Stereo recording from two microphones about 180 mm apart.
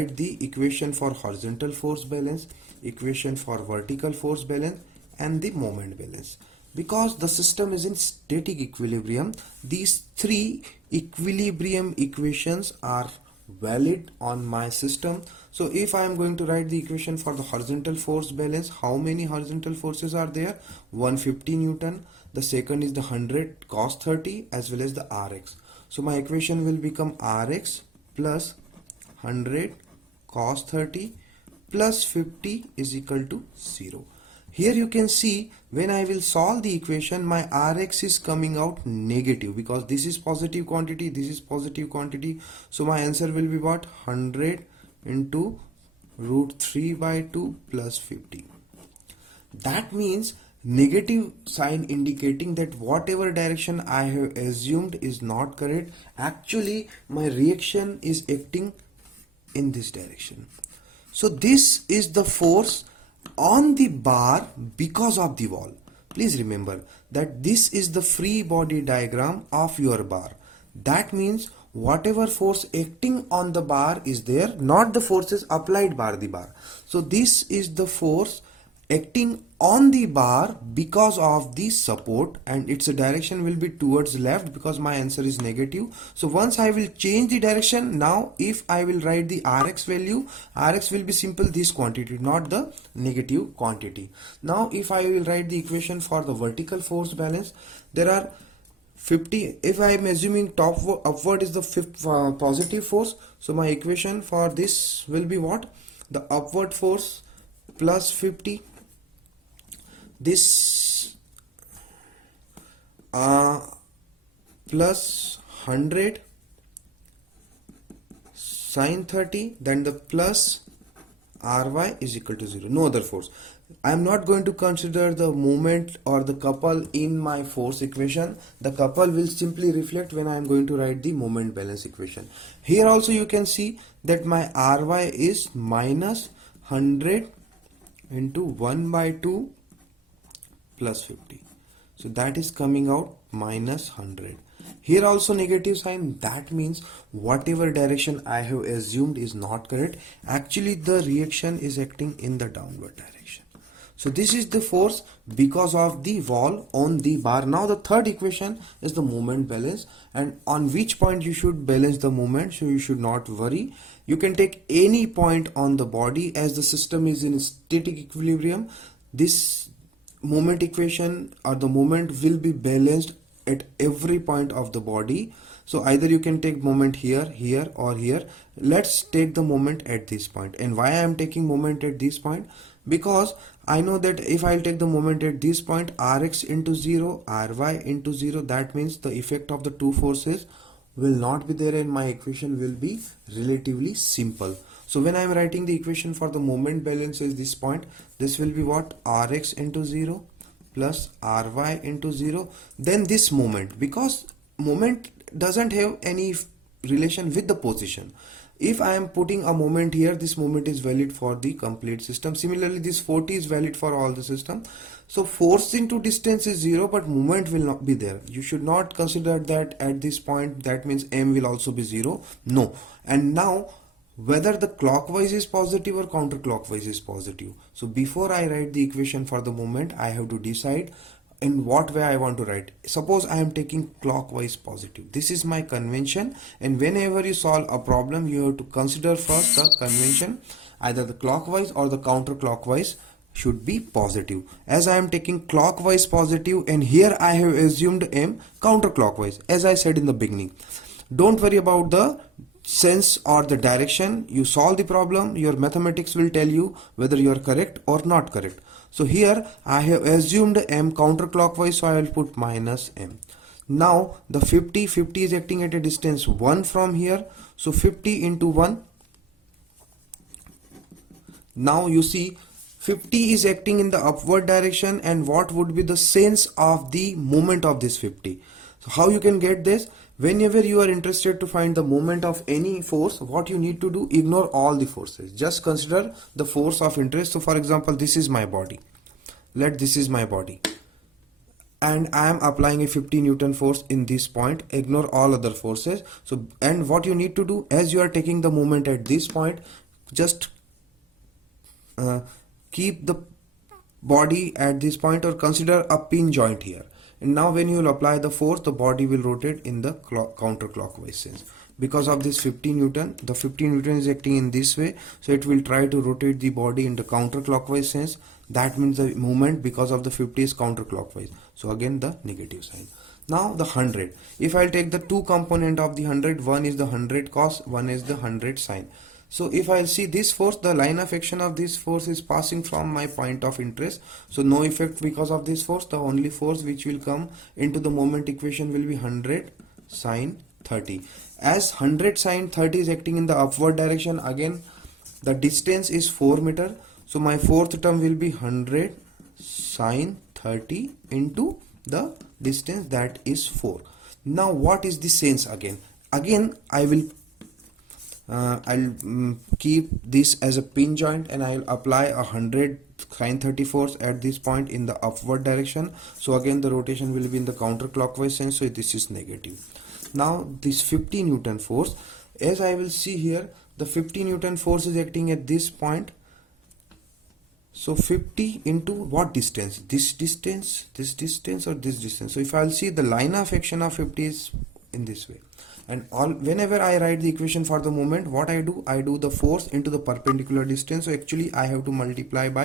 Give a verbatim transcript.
the equation for horizontal force balance, equation for vertical force balance, and the moment balance. Because the system is in static equilibrium, these three equilibrium equations are valid on my system. So if I am going to write the equation for the horizontal force balance, how many horizontal forces are there? one hundred fifty Newton. The second is the one hundred cos thirty as well as the R X. So my equation will become R X plus one hundred cos thirty plus fifty is equal to zero. Here you can see when I will solve the equation, my R X is coming out negative because this is positive quantity, this is positive quantity. So my answer will be what? one hundred into root three by two plus fifty. That means negative sign indicating that whatever direction I have assumed is not correct. Actually my reaction is acting in this direction. So this is the force on the bar because of the wall. Please remember that this is the free body diagram of your bar. That means whatever force acting on the bar is there, not the forces applied by the bar. So this is the force acting on the bar because of the support, and its direction will be towards left because my answer is negative. So once I will change the direction, now if I will write the R X value, R X will be simple this quantity, not the negative quantity. Now if I will write the equation for the vertical force balance, there are fifty. If I am assuming top upward is the fifth, uh, positive force, so my equation for this will be what? The upward force plus fifty. This uh, plus one hundred sine thirty, then the plus Ry is equal to zero, no other force. I am not going to consider the moment or the couple in my force equation. The couple will simply reflect when I am going to write the moment balance equation. Here also you can see that my Ry is minus one hundred into one by two plus fifty. So that is coming out minus one hundred. Here also negative sign. That means whatever direction I have assumed is not correct. Actually the reaction is acting in the downward direction. So this is the force because of the wall on the bar. Now the third equation is the moment balance, and on which point you should balance the moment. So you should not worry. You can take any point on the body as the system is in static equilibrium. This moment equation or the moment will be balanced at every point of the body. So either you can take moment here, here or here. Let's take the moment at this point. And why I am taking moment at this point? Because I know that if I take the moment at this point, Rx into zero, Ry into zero, that means the effect of the two forces will not be there and my equation will be relatively simple. So when I am writing the equation for the moment balance at this point, this will be what? Rx into zero plus Ry into zero. Then this moment, because moment doesn't have any relation with the position. If I am putting a moment here, this moment is valid for the complete system. Similarly, this forty is valid for all the system. So force into distance is zero, but moment will not be there. You should not consider that at this point that means m will also be zero. No. And now whether the clockwise is positive or counterclockwise is positive. So before I write the equation for the moment, I have to decide in what way I want to write. Suppose I am taking clockwise positive. This is my convention, and whenever you solve a problem, you have to consider first the convention, either the clockwise or the counterclockwise should be positive. As I am taking clockwise positive, and here I have assumed m counterclockwise, as I said in the beginning. Don't worry about the sense or the direction. You solve the problem, your mathematics will tell you whether you are correct or not correct. So here I have assumed m counterclockwise, so I will put minus m. Now the fifty, fifty is acting at a distance one from here, so fifty into one. Now you see fifty is acting in the upward direction, and what would be the sense of the moment of this fifty? So how you can get this? Whenever you are interested to find the moment of any force, what you need to do, ignore all the forces. Just consider the force of interest. So for example, this is my body. Let this is my body. And I am applying a fifty Newton force in this point. Ignore all other forces. So, and what you need to do, as you are taking the moment at this point, just uh, keep the body at this point, or consider a pin joint here. And now when you will apply the force, the body will rotate in the counterclockwise sense. Because of this fifty Newton, the fifty Newton is acting in this way, so it will try to rotate the body in the counterclockwise sense. That means the movement because of the fifty is counterclockwise. So again the negative sign. Now the one hundred. If I take the two component of the one hundred, one is the one hundred cos, one is the one hundred sin. So if I see this force, the line of action of this force is passing from my point of interest. So no effect because of this force. The only force which will come into the moment equation will be one hundred sin thirty. As one hundred sin thirty is acting in the upward direction, again the distance is four meter. So my fourth term will be one hundred sin thirty into the distance, that is four. Now what is the sense again? Again I will Uh, I'll um, keep this as a pin joint, and I'll apply a one hundred sin thirty force at this point in the upward direction. So again the rotation will be in the counterclockwise sense, so this is negative. Now this fifty Newton force, as I will see here, the fifty Newton force is acting at this point. So fifty into what distance? This distance, this distance, or this distance. So if I'll see, the line of action of fifty is in this way. And all, whenever I write the equation for the moment, what I do, I do the force into the perpendicular distance. So actually I have to multiply by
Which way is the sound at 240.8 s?
30° right (ahead or behind).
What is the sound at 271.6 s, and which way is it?
Speech, 35° right (ahead or behind).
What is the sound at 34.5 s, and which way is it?
Speech, 40° right (ahead or behind).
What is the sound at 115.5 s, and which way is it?
Speech, 45° right (ahead or behind).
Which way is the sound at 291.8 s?
35° right (ahead or behind).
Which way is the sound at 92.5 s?
35° right (ahead or behind).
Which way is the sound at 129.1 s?
25° right (ahead or behind).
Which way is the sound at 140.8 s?
40° right (ahead or behind).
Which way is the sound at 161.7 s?
45° right (ahead or behind).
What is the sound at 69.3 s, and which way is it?
Speech, 45° right (ahead or behind).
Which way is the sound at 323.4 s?
40° right (ahead or behind).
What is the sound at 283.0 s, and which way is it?
Speech, 25° right (ahead or behind).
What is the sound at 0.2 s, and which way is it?
Speech, 40° right (ahead or behind).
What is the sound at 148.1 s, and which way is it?
Speech, 25° right (ahead or behind).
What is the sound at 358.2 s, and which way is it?
Speech, 40° right (ahead or behind).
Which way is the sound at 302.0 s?
45° right (ahead or behind).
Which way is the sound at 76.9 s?
40° right (ahead or behind).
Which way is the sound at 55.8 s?
25° right (ahead or behind).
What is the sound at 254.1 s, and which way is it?
Speech, 40° right (ahead or behind).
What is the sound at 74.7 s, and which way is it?
Speech, 15° right (ahead or behind).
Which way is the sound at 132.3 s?
35° right (ahead or behind).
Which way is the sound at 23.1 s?
40° right (ahead or behind).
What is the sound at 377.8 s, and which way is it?
A man's voice, 40° right (ahead or behind).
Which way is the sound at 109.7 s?
40° right (ahead or behind).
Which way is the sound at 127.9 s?
50° right (ahead or behind).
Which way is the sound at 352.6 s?
45° right (ahead or behind).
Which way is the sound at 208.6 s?
45° right (ahead or behind).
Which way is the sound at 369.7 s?
35° right (ahead or behind).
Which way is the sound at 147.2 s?
45° right (ahead or behind).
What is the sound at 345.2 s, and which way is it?
Speech, 40° right (ahead or behind).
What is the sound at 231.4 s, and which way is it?
Speech, 35° right (ahead or behind).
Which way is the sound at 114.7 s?
40° right (ahead or behind).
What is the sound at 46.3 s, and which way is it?
Speech, 40° right (ahead or behind).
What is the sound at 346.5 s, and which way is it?
Speech, 40° right (ahead or behind).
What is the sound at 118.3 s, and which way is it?
Speech, 40° right (ahead or behind).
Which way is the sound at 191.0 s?
25° right (ahead or behind).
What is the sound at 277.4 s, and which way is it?
Speech, 40° right (ahead or behind).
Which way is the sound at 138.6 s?
40° right (ahead or behind).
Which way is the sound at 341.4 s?
35° right (ahead or behind).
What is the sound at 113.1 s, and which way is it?
Speech, 40° right (ahead or behind).